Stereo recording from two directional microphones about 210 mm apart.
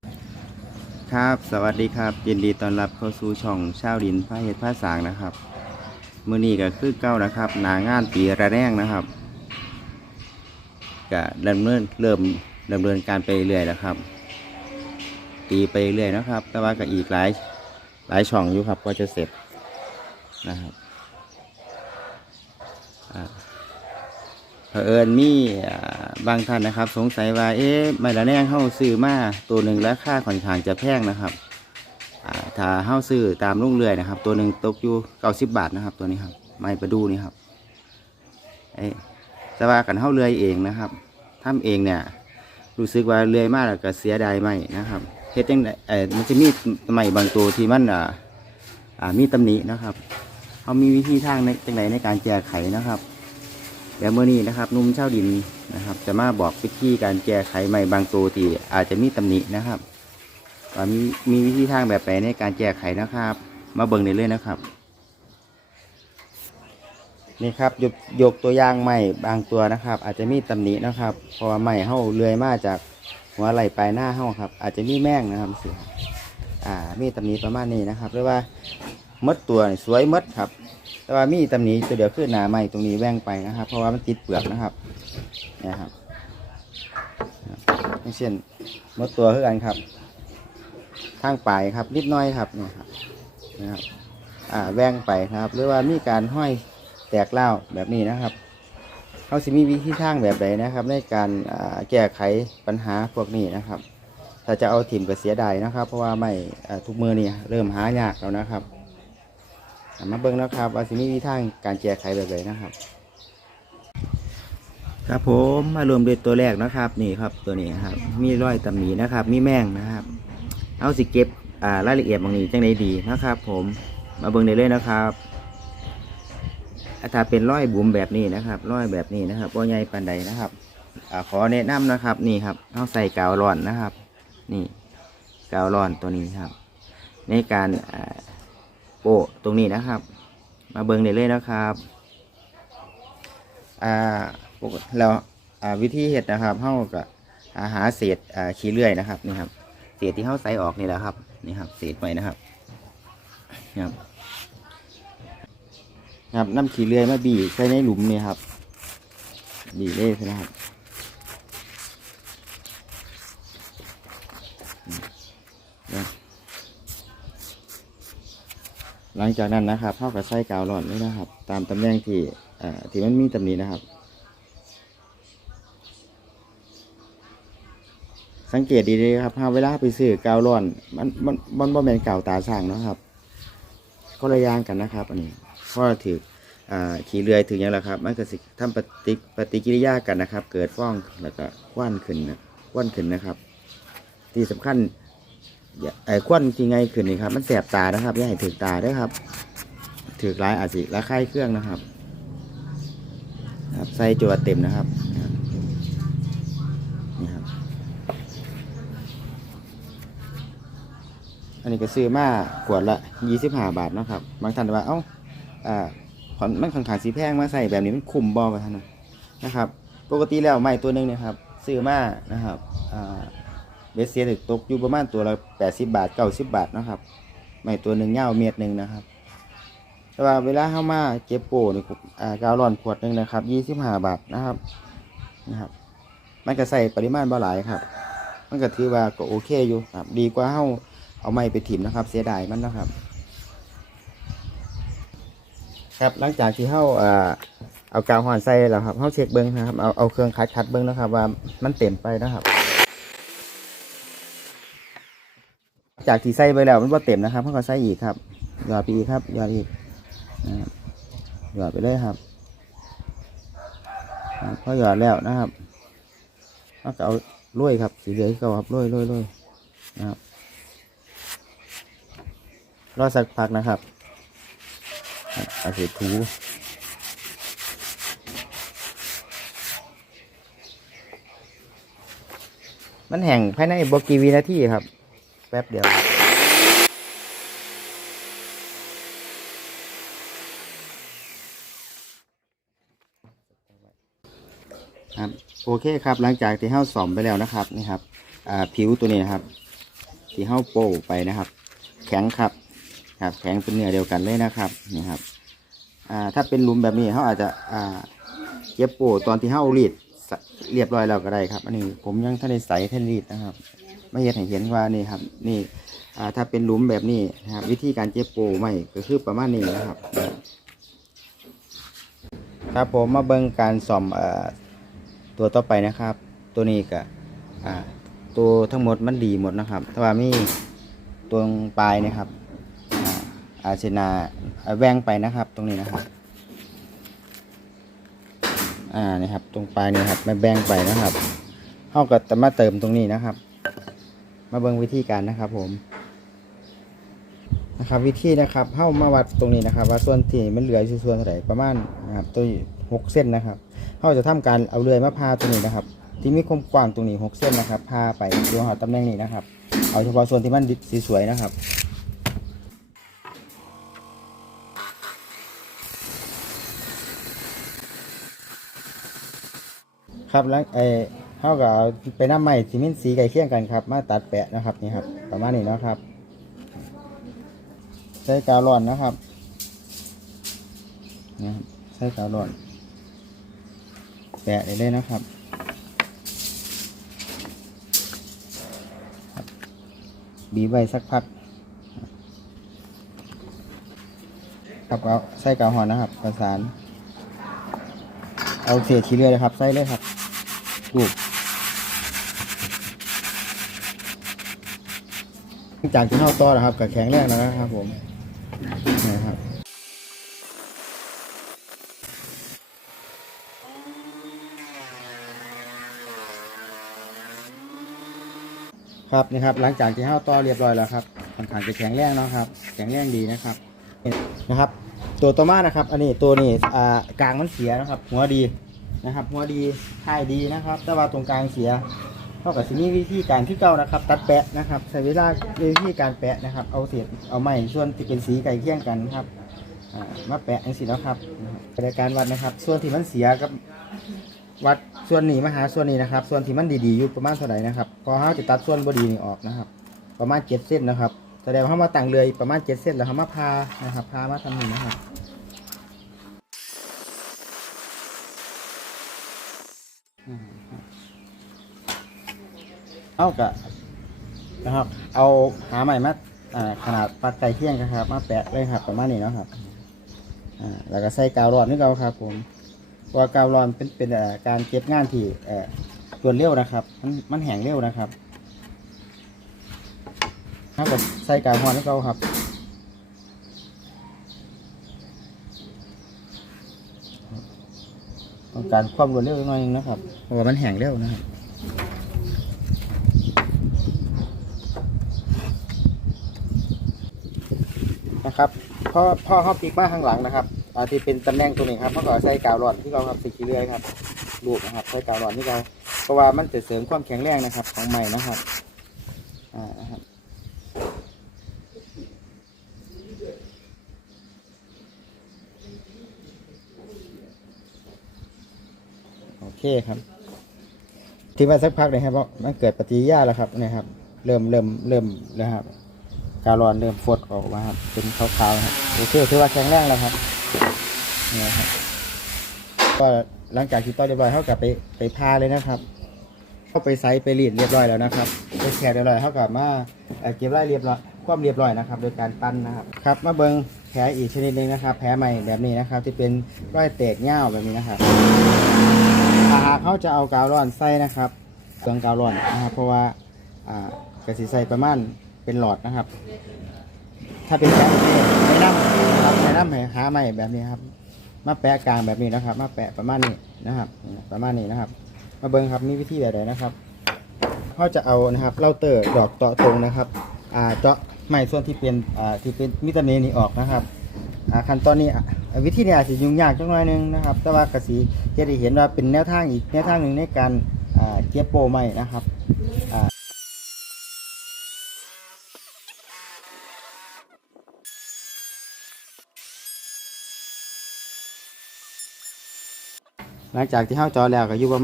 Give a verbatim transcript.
ครับสวัสดีครับยินดีต้อนรับเข้าสู่ช่องชาวดินผ้าเห็ดผ้าสางนะครับมื้อนี้ก็คือเก้านะครับหนางานปีระแรงนะครับก็ดำเนินเริ่มดำเนินการไปเรื่อยแล้วครับตีไปเรื่อยนะครับแต่ว่าก็อีกหลายหลายช่องอยู่ครับก็จะเสร็จนะครับเผอิญมีบางท่านนะครับสงสัยว่าเอ๊ะไม้ระแนงเฮ้าซื้อมาตัวหนึ่งราคาค่อนข้างจะแพงนะครับถ้าเฮ้าซื้อตามลุงเรื่อยนะครับตัวหนึ่งตกอยู่เก้าสิบบาทนะครับตัวนี้ครับไม้ประดูนี่ครับไอ้แต่ว่ากันเฮ้าเรื่อยเองนะครับทำเองเนี่ยรู้สึกว่าเรื่อยมากแล้วก็เสียดายไม้นะครับเฮ็ดจังได๋เอ่อมันจะมีไม้บางตัวที่มันอ่าอ่ามีตำหนินะครับเขามีวิธีทางในจังไดในการแก้ไขนะครับเดี๋ยวเมื่อนี้นะครับนุ่มชาวดินนะครับจะมาบอกวิธีการแก้ไขไม้บางตัวที่อาจจะมีตำหนินะครับว่ามีมีวิธีทางแบบไหนในการแก้ไขนะครับมาเบิ่งได้เลยนะครับนี่ครับยกยกตัวอย่างไม้บางตัวนะครับอาจจะมีตำหนินะครับเพราะว่าไม้เห่าเลื่อยมาจากหัวไหล่ปลายหน้าเห่าครับอาจจะมีแม่งนะครับสิอ่ามีตำหนิประมาณนี้นะครับเรียกว่ามัดตัวสวยมัดครับแต่ว่ามีตำหนิตัวเดียวขึ้นหนาไม้ตรงนี้แว่งไปนะครับเพราะว่ามันติดเปลือกนะครับเนี่ยครับเช่นมัดตัวคือกันครับทางปลายครับนิดน้อยครับเนี่ยครับนะครับอ่าแว่งไปนะครับหรือว่ามีการห้อยแตกเล่าแบบนี้นะครับเขาสิมีวิธีทางแบบไหนนะครับในการแก้ไขปัญหาพวกนี้นะครับถ้าจะเอาถิ่มก็เสียดายนะครับเพราะว่าไม่ทุกมือนี่เริ่มหายากแล้วนะครับมาเบิ่งนะครับว่าสิมีวิธีทางการแก้ไขแบบไหนนะครับครับผมมารวมด้วยตัวแรกนะครับนี่ครับตัวนี้ครับมีรอยตำหนินะครับมีแม่งนะครับเอาสิเก็บรายละเอียดบางนี้จังไดดีนะครับผมมาเบิ่งได้เลยนะครับถ้าเป็นร้อยบุ๋มแบบนี้นะครับร้อยแบบนี้นะครับว่าใหญ่ปานใดนะครับอขอแนะนำนะครับนี่ครับเอาใส่กาวร้อนนะครับนี่กาวร้อนตัวนี้ครับในการโปะตรงนี้นะครับมาเบิ่งได้เลยนะครับอ่าแล้ววิธีเห็ดนะครับเฮากับหาเศษขี้เลื่อยนะครับนี่ครับเศษที่เฮาใส่ออกนี่แหละครับนี่ครับเศษไว้นะครับครับครับน้ำขี้เลื่อยมาบีใส่ในหลุมนี่ครับบีเล่นะครับ หลังจากนั้นนะครับเท่ากับใส่กาวหลอดนี่นะครับตามตำแหน่งที่อ่าที่มันมีตำหนินะครับสังเกตดีๆครับเวลาไปซื้อกาวร้อนมันมันมันบ่แม่นกาวตาช่างนะครับคนละอย่างกันนะครับอันนี้เพราะถืออ่าขี้เลื่อยถึงอย่างไรครับมันก็สิทำปฏิปฏิกิริยากันนะครับเกิดฟองแล้วก็ควันขึ้นควันขึ้นนะครับที่สำคัญไอ้ควันที่ไงขึ้นนี่ครับมันแสบตานะครับอย่าให้ถือตาด้วยครับถือหลายอาจสิระคายเครื่องนะครับใส่จวดเต็มนะครับนี่ครับอันนี้ก็ซื้อมาขวดละยี่สิบห้าบาทนะครับบางท่านว่าเอ้าอ่าผ่อนมันค่อนข้างสีแพงมาใส่แบบนี้มันคุ้มบ่กันท่านนะครับปกติแล้วไม้ตัวนึงเนี่ยครับซื้อมานะครับอ่าเบสเซียตกอยู่ประมาณตัวละแปดสิบบาทเก้าสิบบาทนะครับไม้ตัวหนึ่งเงาเมตรหนึ่งนะครับแต่ว่าเวลาเข้ามาเก็บโป้นี่อ่ากาวร้อนขวดหนึ่งนะครับยี่สิบห้าบาทนะครับนะครับมันก็ใส่ปริมาณบ่หลายครับมันก็ถือว่าก็โอเคอยู่ครับดีกว่าเข้าเอาไม้ไปถิ่มนะครับเสียดายมันนะครับครับหลังจากที่เข้าอ่าเอากาวห่อนใส่แล้วครับเข้าเช็คเบิ้งนะครับเอาเอาเครื่องคัดคัดเบิ้งนะครับว่ามันเต็มไปนะครับจากที่ใส่ไปแล้วมันว่าเต็มนะครับเขาก็ใส่อีกครับหยอดไปอีกครับหยอดอีกหยอดไปเลยครับพอหยอดแล้วนะครับเขาก็เอาลุยครับสีเหลืองเขาครับลุยลุยลุยนะครับรอสักพักนะครับเอาไปถูมันแห้งภายในบกี่วินาทีครับแป๊บเดียวครับโอเคครับหลังจากที่เห่าส่อมไปแล้วนะครับนี่ครับอ่าผิวตัวนี้นะครับที่เห่าโป้ไปนะครับแข็งครับครับแข็งเป็นเนื้อเดียวกันเลยนะครับนี่ครับ อ่าถ้าเป็นหลุมแบบนี้เขาอาจจะอ่าเก็บโป้ตอนที่เขารีดเรียบร้อยแล้วก็ได้ครับอันนี้ผมยังท่านได้ใส่ท่านรีดนะครับไม่เห็นเห็นว่านี่ครับนี่อ่าถ้าเป็นหลุมแบบนี้นะครับวิธีการเก็บโป้ไม่ก็คือประมาณนี้นะครับครับผมมาเบิ่งการซ่อมอ่าตัวต่อไปนะครับตัวนี้ก็อ่าตัวทั้งหมดมันดีหมดนะครับแต่ว่ามีตัวปลายนะครับอาเชนาแหว่งไปนะครับตรงนี้นะครับอ่านี่ครับตรงปลายนี่ครับมันแบ่งไปนะครับเขาก็จะมาเติมตรงนี้นะครับมาเบิ่งวิธีการนะครับผมนะครับวิธีนะครับเข้ามาวัดตรงนี้นะครับว่าส่วนที่มันเหลืออยู่ส่วนเท่าไหร่ประมาณนะครับตัวหกเส้นนะครับเขาจะทำการเอาเลื่อยมาพาตรงนี้นะครับที่มีความกว้างตรงนี้หกเส้นนะครับพาไปตัวหาตำแหน่งนี้นะครับเอาเฉพาะส่วนที่มันสีสวยนะครับครับแล้วไอ้เขาก็เอาไปน้ำใหม่ที่มีสีไก่เคี่ยงกันครับมาตัดแปะนะครับนี่ครับประมาณนี้นะครับใช้กาวร้อนนะครับนี่ใช้กาวร้อนแปะได้เลยนะครับบีบไว้สักพักครับเอาใส่กาวหอนนะครับประสานเอาเศษขี้เลื่อยเลยครับใส่เลยครับลูกจากที่เข้าต่อนะครับกับแข็งแรงแล้วนะครับผมนะครับครับนี่ครับหลังจากที่เข้าต่อเรียบร้อยแล้วครับค่อนข้างจะแข็งแรงนะครับแข็งแรงดีนะครับนะครับตัวต่อมานะครับอันนี้ตัวนี้อ่ากลางมันเสียนะครับหัวดีนะครับหัวดีท้ายดีนะครับแต่ว่าตรงกลางเสียเท่ากับสิ่งนี้วิธีการที่เก่านะครับตัดแปะนะครับใช้เวลาวิธีการแปะนะครับเอาเศษเอาไม้ส่วนที่เป็นสีไก่เคี่ยงกันครับมาแปะอย่างสิแล้วครับในการวัดนะครับส่วนที่มันเสียกับวัดส่วนนี้มาหาส่วนนี้นะครับส่วนที่มันดีๆอยู่ประมาณเท่าไหร่นะครับพอเขาจะตัดส่วนบดีนี่ออกนะครับประมาณเจ็ดเส้นนะครับแสดงว่าเขามาตั้งเลยประมาณเจ็ดเส้นแล้วเขามาพานะครับพามาทำนี่นะครับเอากะนะครับเอาหาใหม่มาขนาดปากไก่เที่ยงครับมาแปะเลยครับประมาณนี้นะครับอ่าแล้วก็ใส่กาวร้อนนี่เราครับผมว่ากาวร้อนเป็นเป็นการเก็บงานที่ตัวเร็วนะครับมันมันแห้งเร็วนะครับถ้าแบบใส่กาวร้อนนี่เราครับต้องการความรวดเร็วหน่อยนึงนะครับเพราะว่ามันแห้งเร็วนะครับนะครับพอพอเขาปิกมาข้างหลังนะครับอาที่เป็นตำแหน่งตัวนี้ครับเขาก็ใส่กาวร้อนที่เราครับสีเรื่อยครับลูกนะครับใส่กาวร้อนที่เราเพราะว่ามันจะเสริมความแข็งแรงนะครับของไม้นะครับอ่าครับโอเคครับที่มาสักพักเลยครับเพราะมันเกิดปฏิกิริยาแล้วครับนี่ครับเริ่มเริ่มเริ่มแล้วครับกาวร้อนเริ่มฟดออกมาครับเป็นขาวๆครับโอเคถือว่าแข็งแรงแล้วครับนี่ครับก็หลังจากที่ต่อเรียบร้อยเขากลับไปไปพาเลยนะครับเข้าไปไซส์ไปรีดเรียบร้อยแล้วนะครับไปแขกเรียบร้อยเขากลับมาเก็บไล่เรียบร้อยความเรียบร้อยนะครับโดยการปั้นนะครับครับมาเบิ้งแผลอีกชนิดนึงนะครับแผลใหม่แบบนี้นะครับที่เป็นรอยแตกเง่าแบบนี้นะครับถ้าเขาจะเอากาวร้อนใส่นะครับเครื่องกาวร้อนนะครับเพราะว่าอ่ากระสีใส่ประมาณเป็นหลอดนะครับถ้าเป็นแบบนี้ใช้น้ำนะครับใช้น้ำให้หาใหม่แบบนี้ครับมาแปะกลางแบบนี้นะครับมาแปะประมาณนี้นะครับประมาณนี้นะครับมาเบิ้งครับมีวิธีแบบไหนนะครับเขาจะเอานะครับเราเตอร์ดอกเจาะตรงนะครับอ่าเจาะใหม่ส่วนที่เป็นอ่าที่เป็นมิตรเนนี่ออกนะครับอ่าขั้นตอนนี้วิธีนี้อาจจะยุ่งยากจังหน่อยนึงนะครับแต่ว่ากระสีจะได้เห็นว่าเป็นแนวทางอีกแนวทางหนึ่งในการอ่าเก็บโป้ใหม่นะครับอ่าหลังจากที่เข้าจอแล้วก็อยู่ประมาณ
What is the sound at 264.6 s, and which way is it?
Speech, 15° right (ahead or behind).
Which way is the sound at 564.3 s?
35° left (ahead or behind).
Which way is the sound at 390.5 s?
30° left (ahead or behind).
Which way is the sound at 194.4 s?
5° right (ahead or behind).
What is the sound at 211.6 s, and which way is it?
Speech, centre (ahead or behind).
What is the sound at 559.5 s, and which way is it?
Speech, 40° left (ahead or behind).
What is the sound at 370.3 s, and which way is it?
Speech, 35° left (ahead or behind).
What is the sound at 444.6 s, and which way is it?
Speech, 45° left (ahead or behind).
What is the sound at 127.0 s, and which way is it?
Speech, 10° right (ahead or behind).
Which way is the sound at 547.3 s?
40° left (ahead or behind).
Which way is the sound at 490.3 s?
50° left (ahead or behind).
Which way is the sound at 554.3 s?
35° left (ahead or behind).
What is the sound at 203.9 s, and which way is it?
Speech, centre (ahead or behind).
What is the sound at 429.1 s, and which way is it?
Speech, 35° left (ahead or behind).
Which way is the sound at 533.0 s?
40° left (ahead or behind).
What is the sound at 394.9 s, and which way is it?
Speech, 35° left (ahead or behind).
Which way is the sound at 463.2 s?
30° left (ahead or behind).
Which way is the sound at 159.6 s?
Centre (ahead or behind).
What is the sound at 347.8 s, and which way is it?
Speech, 40° left (ahead or behind).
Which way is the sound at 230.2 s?
Centre (ahead or behind).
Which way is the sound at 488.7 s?
25° left (ahead or behind).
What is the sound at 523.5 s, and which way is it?
Speech, 35° left (ahead or behind).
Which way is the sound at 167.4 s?
15° right (ahead or behind).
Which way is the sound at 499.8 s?
25° left (ahead or behind).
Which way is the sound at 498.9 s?
30° left (ahead or behind).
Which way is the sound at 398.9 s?
35° left (ahead or behind).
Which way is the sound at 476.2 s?
35° left (ahead or behind).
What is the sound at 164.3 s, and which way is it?
Music, 10° right (ahead or behind).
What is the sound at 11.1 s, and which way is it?
Speech, centre (ahead or behind).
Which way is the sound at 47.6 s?
Centre (ahead or behind).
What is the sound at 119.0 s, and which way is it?
Speech, 5° right (ahead or behind).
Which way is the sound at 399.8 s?
Centre (ahead or behind).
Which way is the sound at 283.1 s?
5° right (ahead or behind).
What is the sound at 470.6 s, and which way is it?
Speech, 40° left (ahead or behind).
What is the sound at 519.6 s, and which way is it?
Speech, 30° left (ahead or behind).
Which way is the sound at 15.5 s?
Centre (ahead or behind).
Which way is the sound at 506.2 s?
30° left (ahead or behind).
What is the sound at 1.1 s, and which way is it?
Speech, centre (ahead or behind).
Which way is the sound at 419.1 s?
40° left (ahead or behind).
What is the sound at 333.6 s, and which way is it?
Speech, centre (ahead or behind).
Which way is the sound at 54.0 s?
10° left (ahead or behind).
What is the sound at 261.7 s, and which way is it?
Speech, 20° right (ahead or behind).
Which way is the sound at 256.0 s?
15° right (ahead or behind).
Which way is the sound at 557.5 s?
40° left (ahead or behind).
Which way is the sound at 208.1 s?
55° right (ahead or behind).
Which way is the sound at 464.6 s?
30° left (ahead or behind).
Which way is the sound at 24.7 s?
Centre (ahead or behind).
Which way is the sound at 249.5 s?
5° left (ahead or behind).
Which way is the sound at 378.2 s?
35° left (ahead or behind).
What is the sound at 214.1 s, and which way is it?
Speech, centre (ahead or behind).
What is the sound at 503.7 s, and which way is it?
Speech, 10° left (ahead or behind).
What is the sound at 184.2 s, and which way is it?
Speech, centre (ahead or behind).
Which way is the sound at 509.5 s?
25° left (ahead or behind).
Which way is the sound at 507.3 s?
15° left (ahead or behind).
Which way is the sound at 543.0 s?
40° left (ahead or behind).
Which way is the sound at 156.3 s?
5° right (ahead or behind).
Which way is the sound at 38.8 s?
Centre (ahead or behind).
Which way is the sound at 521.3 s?
35° left (ahead or behind).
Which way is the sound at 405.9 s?
40° left (ahead or behind).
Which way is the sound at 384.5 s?
40° left (ahead or behind).